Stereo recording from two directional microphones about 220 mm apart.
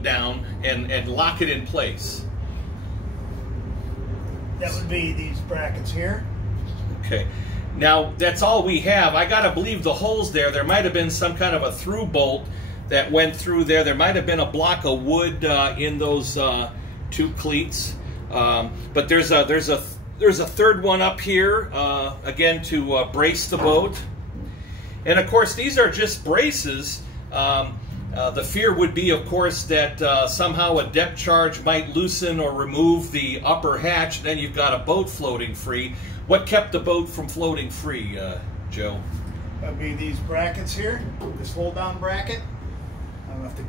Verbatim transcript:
down and, and lock it in place. That would be these brackets here. Okay. Now, that's all we have. I got to believe the holes there, there might have been some kind of a through bolt that went through there. There might have been a block of wood uh, in those uh, two cleats. Um, but there's a, there's, a, there's a third one up here, uh, again, to uh, brace the boat. And, of course, these are just braces. Um, Uh, the fear would be, of course, that uh, somehow a depth charge might loosen or remove the upper hatch, and then you've got a boat floating free. What kept the boat from floating free, uh, Joe? That would be these brackets here, this hold-down bracket. I don't know if the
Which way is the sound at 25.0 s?
45° left (ahead or behind).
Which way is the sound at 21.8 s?
45° left (ahead or behind).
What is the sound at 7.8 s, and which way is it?
A man's voice, 40° left (ahead or behind).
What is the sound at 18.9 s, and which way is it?
A man's voice, 45° left (ahead or behind).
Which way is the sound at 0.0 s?
50° left (ahead or behind).